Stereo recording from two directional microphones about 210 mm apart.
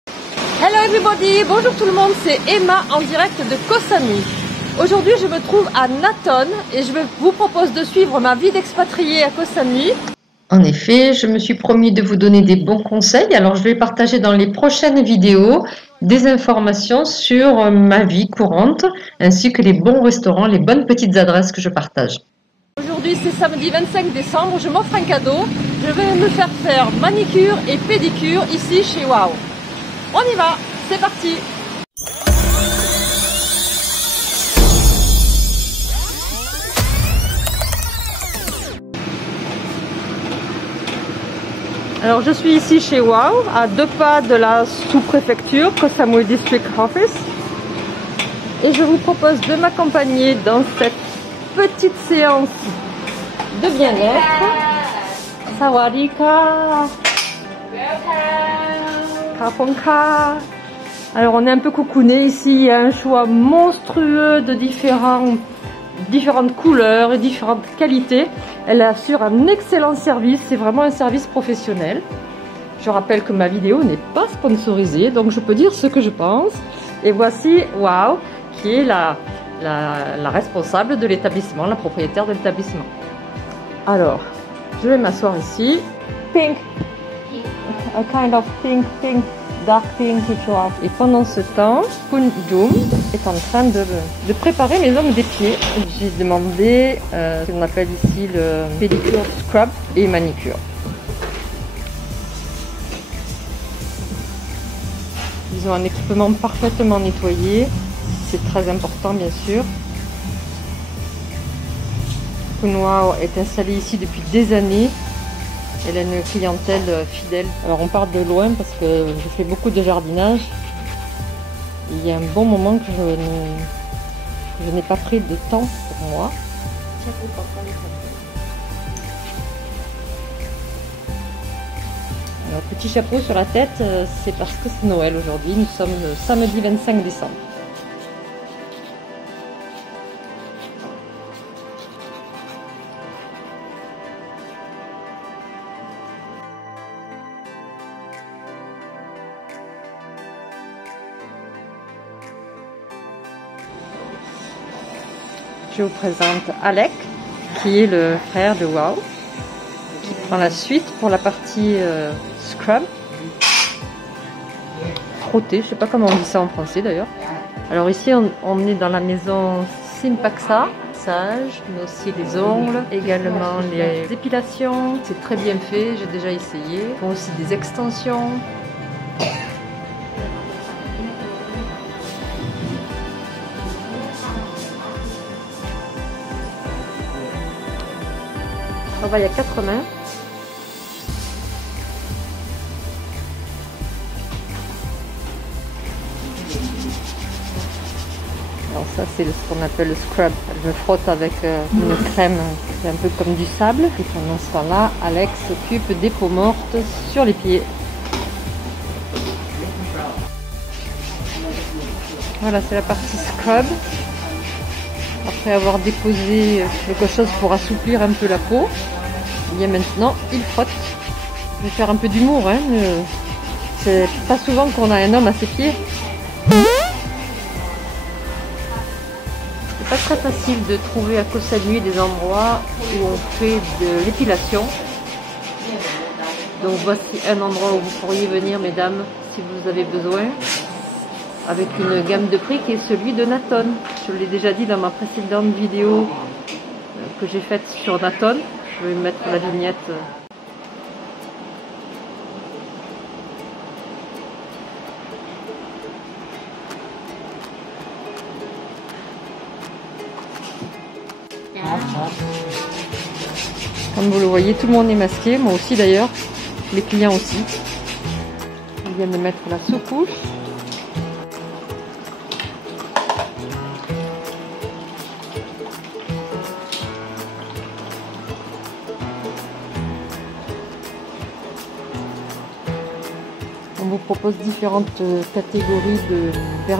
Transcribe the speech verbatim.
Hello everybody, bonjour tout le monde, c'est Emma en direct de Koh Samui. Aujourd'hui je me trouve à Nakhon et je vous propose de suivre ma vie d'expatriée à Koh Samui. En effet, je me suis promis de vous donner des bons conseils, alors je vais partager dans les prochaines vidéos des informations sur ma vie courante, ainsi que les bons restaurants, les bonnes petites adresses que je partage. Aujourd'hui c'est samedi vingt-cinq décembre, je m'offre un cadeau, je vais me faire faire manicure et pédicure ici chez Wow. On y va, c'est parti! Alors je suis ici chez Wow, à deux pas de la sous-préfecture, Koh Samui District Office. Et je vous propose de m'accompagner dans cette petite séance de bien-être. Sawadika. Kaponka. Alors on est un peu coucouné ici, il y a un choix monstrueux de différents, différentes couleurs et différentes qualités. Elle assure un excellent service, c'est vraiment un service professionnel. Je rappelle que ma vidéo n'est pas sponsorisée, donc je peux dire ce que je pense. Et voici Wow, qui est la, la, la responsable de l'établissement, la propriétaire de l'établissement. Alors, je vais m'asseoir ici. Pink. A kind of pink, pink, dark pink, if you want. Et pendant ce temps, Punjum est en train de, de préparer mes ongles des pieds. J'ai demandé euh, ce qu'on appelle ici le pédicure scrub et manicure. Ils ont un équipement parfaitement nettoyé. C'est très important, bien sûr. Wow est installée ici depuis des années. Elle a une clientèle fidèle. Alors on part de loin parce que je fais beaucoup de jardinage. Il y a un bon moment que je, ne, je n'ai pas pris de temps pour moi. Alors petit chapeau sur la tête, c'est parce que c'est Noël aujourd'hui. Nous sommes le samedi vingt-cinq décembre. Je vous présente Alec, qui est le frère de Wow, qui prend la suite pour la partie euh, scrub. Frotter, je sais pas comment on dit ça en français d'ailleurs. Alors ici on, on est dans la maison Simpaksa, massage, mais aussi les ongles, également les épilations. C'est très bien fait, j'ai déjà essayé. Ils font aussi des extensions. Travail à quatre mains. Alors ça c'est ce qu'on appelle le scrub. Je me frotte avec euh, une crème, c'est un peu comme du sable. Et pendant ce temps-là, Alex s'occupe des peaux mortes sur les pieds. Voilà, c'est la partie scrub. Après avoir déposé quelque chose pour assouplir un peu la peau, et maintenant il frotte. Je vais faire un peu d'humour, hein. C'est pas souvent qu'on a un homme à ses pieds. C'est pas très facile de trouver à Koh Samui des endroits où on fait de l'épilation. Donc voici un endroit où vous pourriez venir, mesdames, si vous avez besoin, avec une gamme de prix qui est celui de Nakhon. Je l'ai déjà dit dans ma précédente vidéo que j'ai faite sur Nakhon. Je vais mettre la vignette. Comme vous le voyez, tout le monde est masqué, moi aussi d'ailleurs, les clients aussi. On vient de mettre la sous-couche. On vous propose différentes catégories de vernis.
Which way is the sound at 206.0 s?
Centre (ahead or behind).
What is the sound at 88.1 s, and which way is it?
Speech, 15° left (ahead or behind).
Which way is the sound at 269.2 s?
5° right (ahead or behind).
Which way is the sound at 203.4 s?
10° right (ahead or behind).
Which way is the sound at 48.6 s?
25° left (ahead or behind).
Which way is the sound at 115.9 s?
Centre (ahead or behind).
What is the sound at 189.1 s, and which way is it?
Speech, 15° right (ahead or behind).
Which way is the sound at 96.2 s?
5° left (ahead or behind).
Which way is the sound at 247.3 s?
5° right (ahead or behind).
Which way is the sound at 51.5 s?
10° right (ahead or behind).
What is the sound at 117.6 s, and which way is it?
Speech, 30° right (ahead or behind).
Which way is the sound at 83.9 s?
15° left (ahead or behind).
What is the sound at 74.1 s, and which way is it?
Speech, 25° right (ahead or behind).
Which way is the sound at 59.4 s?
10° left (ahead or behind).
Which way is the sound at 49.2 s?
15° left (ahead or behind).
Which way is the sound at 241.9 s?
5° right (ahead or behind).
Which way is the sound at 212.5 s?
5° right (ahead or behind).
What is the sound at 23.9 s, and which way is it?
Speech, 5° right (ahead or behind).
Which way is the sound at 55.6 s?
20° left (ahead or behind).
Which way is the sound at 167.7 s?
Centre (ahead or behind).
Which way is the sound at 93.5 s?
10° right (ahead or behind).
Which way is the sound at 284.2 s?
10° right (ahead or behind).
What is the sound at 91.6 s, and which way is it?
Speech, 5° left (ahead or behind).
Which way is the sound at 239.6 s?
5° right (ahead or behind).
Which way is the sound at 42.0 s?
Centre (ahead or behind).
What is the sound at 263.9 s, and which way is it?
Speech, centre (ahead or behind).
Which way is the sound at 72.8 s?
Centre (ahead or behind).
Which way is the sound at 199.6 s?
10° right (ahead or behind).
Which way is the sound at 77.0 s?
15° right (ahead or behind).